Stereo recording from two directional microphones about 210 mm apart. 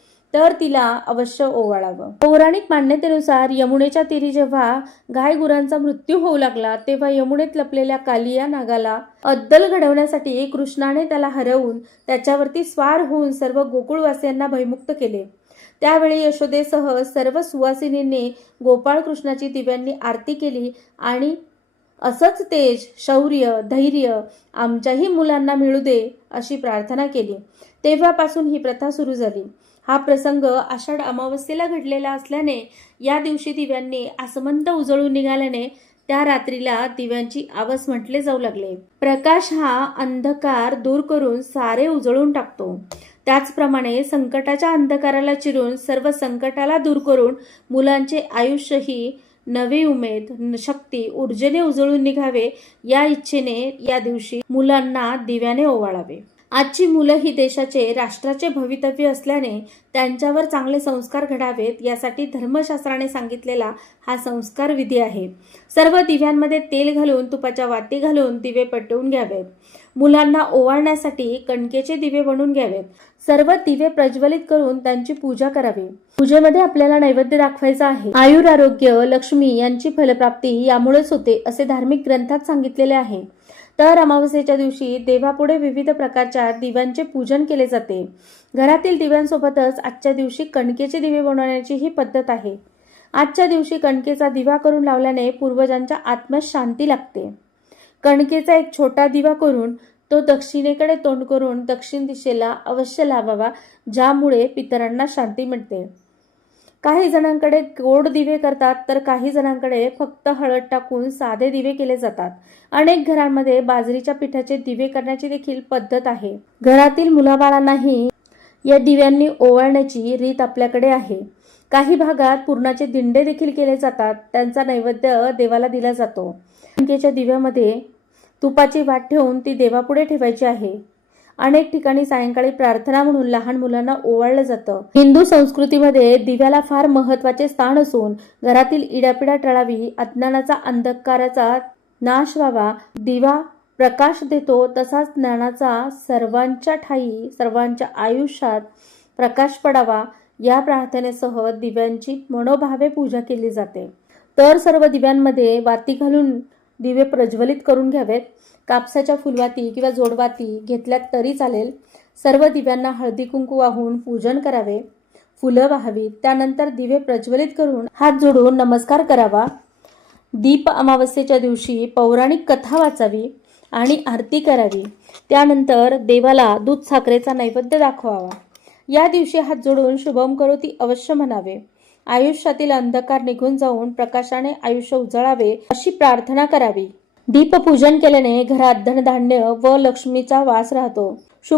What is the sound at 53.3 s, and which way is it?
A woman's voice, 5° left (ahead or behind).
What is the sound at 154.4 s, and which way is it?
A woman's voice, 10° left (ahead or behind).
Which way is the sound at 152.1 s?
40° left (ahead or behind).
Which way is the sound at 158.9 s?
15° left (ahead or behind).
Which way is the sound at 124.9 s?
35° left (ahead or behind).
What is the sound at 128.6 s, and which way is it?
A woman's voice, 10° right (ahead or behind).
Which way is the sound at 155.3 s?
10° right (ahead or behind).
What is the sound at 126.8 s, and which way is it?
A woman's voice, centre (ahead or behind).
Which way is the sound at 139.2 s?
35° left (ahead or behind).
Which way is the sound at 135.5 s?
40° left (ahead or behind).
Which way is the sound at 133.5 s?
35° left (ahead or behind).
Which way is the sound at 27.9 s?
15° right (ahead or behind).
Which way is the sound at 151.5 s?
10° right (ahead or behind).